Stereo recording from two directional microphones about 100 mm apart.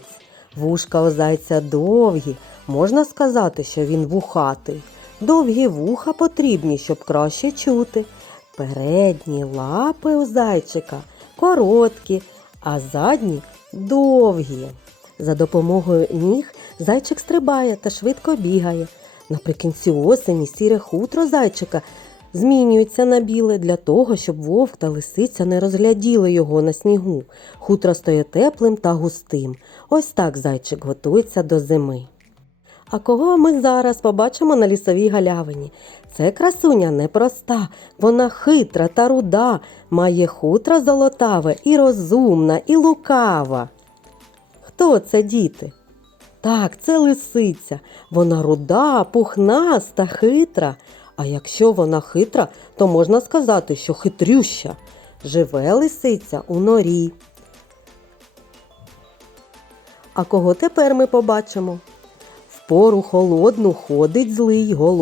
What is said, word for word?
Вушка у зайця довгі, можна сказати, що він вухатий. Довгі вуха потрібні, щоб краще чути. Передні лапи у зайчика короткі, а задні довгі. За допомогою ніг зайчик стрибає та швидко бігає. Наприкінці осені сіре хутро зайчика змінюється на біле для того, щоб вовк та лисиця не розгляділи його на снігу. Хутро стає теплим та густим. Ось так зайчик готується до зими. А кого ми зараз побачимо на лісовій галявині? Це красуня непроста, вона хитра та руда, має хутро золотаве і розумна, і лукава. Хто це, діти? Так, це лисиця. Вона руда, пухнаста, хитра. А якщо вона хитра, то можна сказати, що хитрюща. Живе лисиця у норі. А кого тепер ми побачимо? В пору холодну ходить злий голодний.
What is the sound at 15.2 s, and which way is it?
Speech, 45° left (ahead or behind).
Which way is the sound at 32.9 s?
50° left (ahead or behind).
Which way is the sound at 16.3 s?
45° left (ahead or behind).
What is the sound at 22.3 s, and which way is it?
Speech, 45° left (ahead or behind).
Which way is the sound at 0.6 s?
40° left (ahead or behind).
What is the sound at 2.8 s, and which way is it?
Speech, 40° left (ahead or behind).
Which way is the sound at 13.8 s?
35° left (ahead or behind).